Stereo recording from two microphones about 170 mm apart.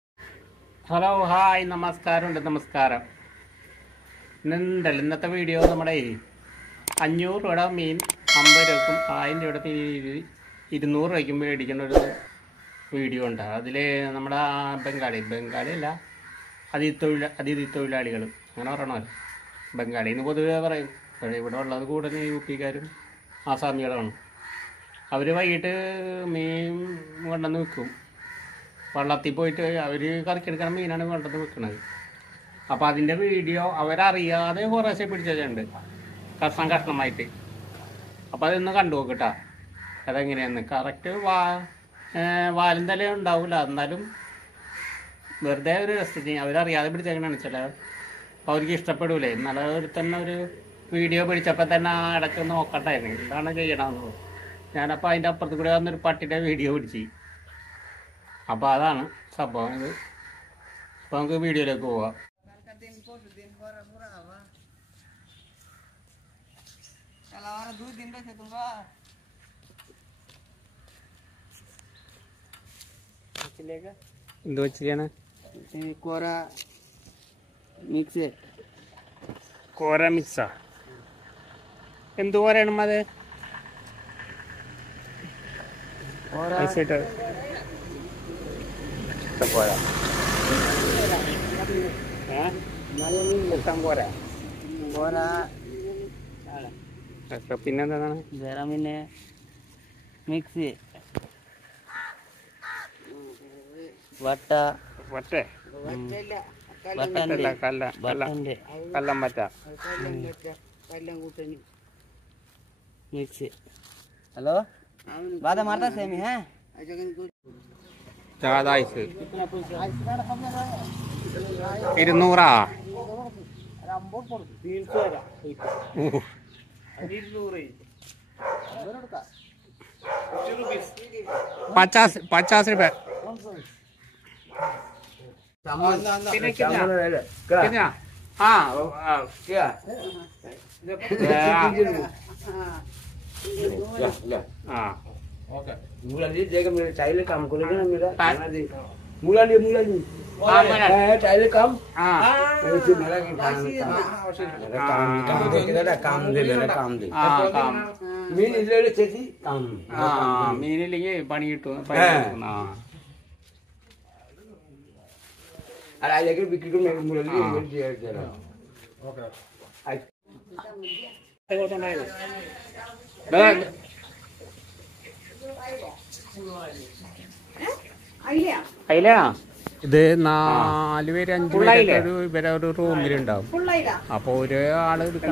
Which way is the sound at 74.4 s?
15° left (ahead or behind).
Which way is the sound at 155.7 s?
15° left (ahead or behind).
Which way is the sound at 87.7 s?
55° right (ahead or behind).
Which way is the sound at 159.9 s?
Centre (ahead or behind).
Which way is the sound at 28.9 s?
5° right (ahead or behind).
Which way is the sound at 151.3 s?
25° left (ahead or behind).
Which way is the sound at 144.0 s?
25° left (ahead or behind).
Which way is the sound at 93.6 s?
20° left (ahead or behind).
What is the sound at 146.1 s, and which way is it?
Speech, 30° left (ahead or behind).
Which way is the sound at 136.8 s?
15° left (ahead or behind).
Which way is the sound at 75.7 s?
25° left (ahead or behind).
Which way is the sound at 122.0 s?
15° left (ahead or behind).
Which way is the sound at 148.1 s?
5° left (ahead or behind).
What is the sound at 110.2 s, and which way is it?
Speech, 40° left (ahead or behind).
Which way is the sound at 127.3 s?
55° left (ahead or behind).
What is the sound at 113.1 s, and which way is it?
Speech, 40° left (ahead or behind).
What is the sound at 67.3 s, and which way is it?
Speech, centre (ahead or behind).